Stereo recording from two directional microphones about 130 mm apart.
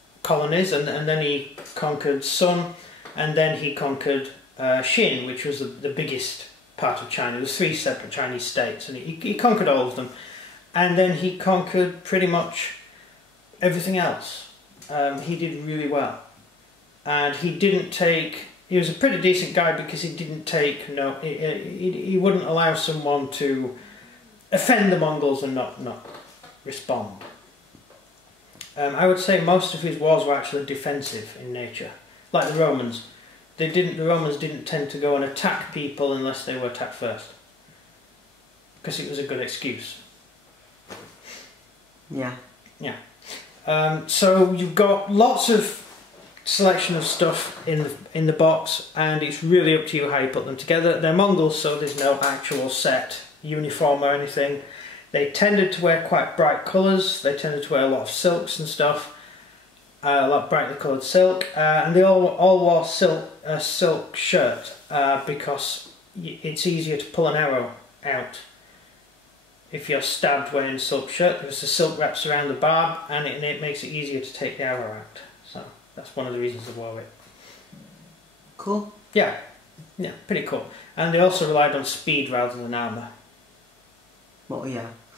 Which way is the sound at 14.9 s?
50° left (ahead or behind).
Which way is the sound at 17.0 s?
45° left (ahead or behind).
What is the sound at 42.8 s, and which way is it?
Speech, 45° left (ahead or behind).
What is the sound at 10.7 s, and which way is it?
Speech, 45° left (ahead or behind).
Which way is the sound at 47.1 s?
45° left (ahead or behind).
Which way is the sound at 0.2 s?
45° left (ahead or behind).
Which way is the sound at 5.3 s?
45° left (ahead or behind).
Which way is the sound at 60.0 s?
50° left (ahead or behind).